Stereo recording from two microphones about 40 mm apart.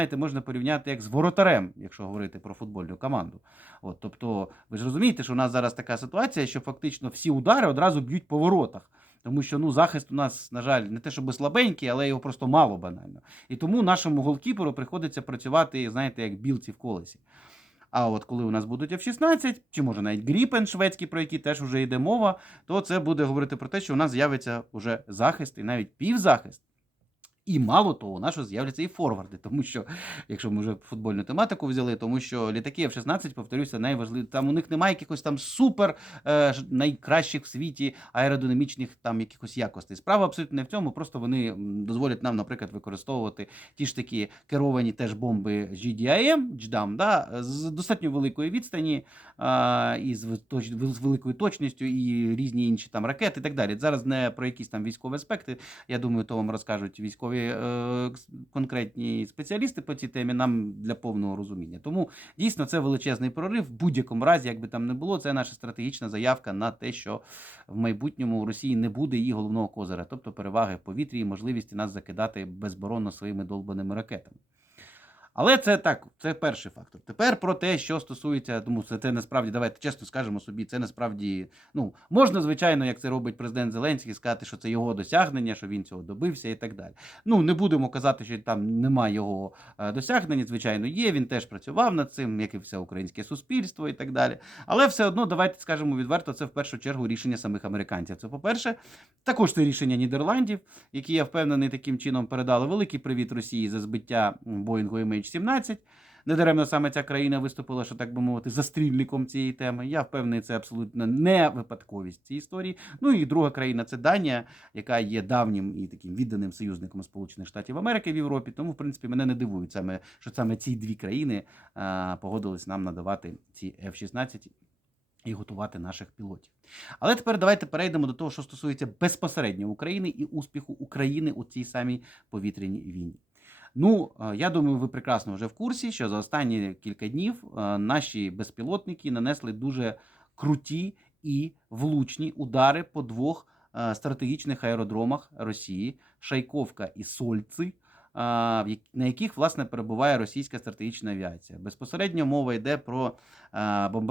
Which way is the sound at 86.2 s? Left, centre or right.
Right.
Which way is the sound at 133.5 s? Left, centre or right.
Right.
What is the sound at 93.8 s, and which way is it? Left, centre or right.
Speech, right.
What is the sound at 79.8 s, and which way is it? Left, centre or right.
Speech, centre.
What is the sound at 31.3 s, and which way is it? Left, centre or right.
Speech, centre.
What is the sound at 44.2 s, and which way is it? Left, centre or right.
Speech, right.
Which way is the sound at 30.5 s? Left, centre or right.
Right.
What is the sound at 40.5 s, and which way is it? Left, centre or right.
Speech, right.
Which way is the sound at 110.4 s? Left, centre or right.
Right.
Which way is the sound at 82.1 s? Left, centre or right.
Right.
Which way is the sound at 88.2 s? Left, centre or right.
Right.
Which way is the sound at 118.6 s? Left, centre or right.
Right.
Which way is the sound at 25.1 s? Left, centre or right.
Right.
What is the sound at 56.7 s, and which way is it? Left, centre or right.
Speech, right.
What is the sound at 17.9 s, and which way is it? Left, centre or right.
Speech, centre.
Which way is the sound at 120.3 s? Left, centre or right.
Right.